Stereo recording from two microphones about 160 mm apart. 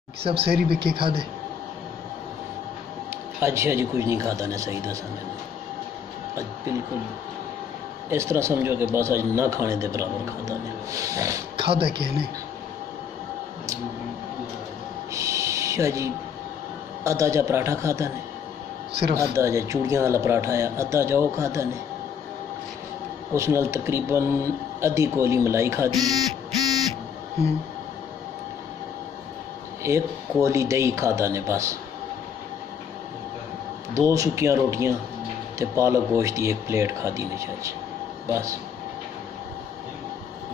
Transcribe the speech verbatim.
सब सहरी बेके खा दे अज अज कुछ नहीं खाता ने सही दसा मैंने अज बिल्कुल इस तरह समझो कि बस अज ना खाने के बराबर खाता ने खादा क्या ने शाह जी अद्धा जा पराठा खाता ने सिर्फ अद्धा जा चूड़ियां वाला पराठा आया अद्धा जा वो खाता ने उस नाल तकरीबन अद्धी कोली मलाई खादी एक कोली दही खादा ने बस दो सुक्कियां रोटियां ते पालक गोश्त की एक प्लेट खादी ने शाह जी बस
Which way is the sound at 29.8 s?
20° right (ahead or behind).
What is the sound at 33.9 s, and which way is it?
A man's voice, 20° right (ahead or behind).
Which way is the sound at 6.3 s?
20° right (ahead or behind).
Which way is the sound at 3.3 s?
15° right (ahead or behind).